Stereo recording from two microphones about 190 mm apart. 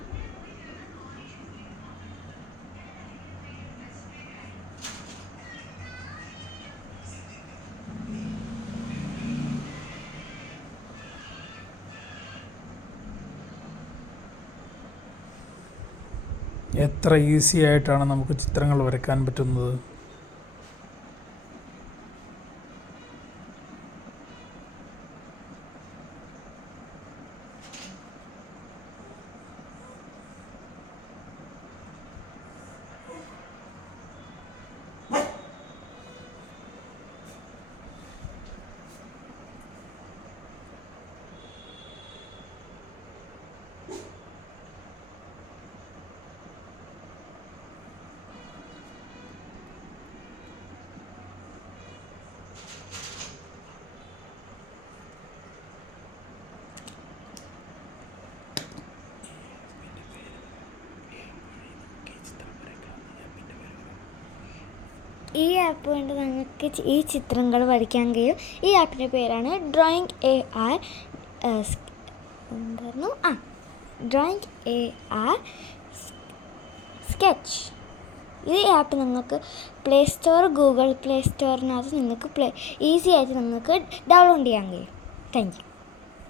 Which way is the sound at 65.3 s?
45° left (ahead or behind).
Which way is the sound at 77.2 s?
30° left (ahead or behind).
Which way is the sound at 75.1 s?
35° left (ahead or behind).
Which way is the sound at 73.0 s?
30° left (ahead or behind).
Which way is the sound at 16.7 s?
10° left (ahead or behind).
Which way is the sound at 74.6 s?
45° left (ahead or behind).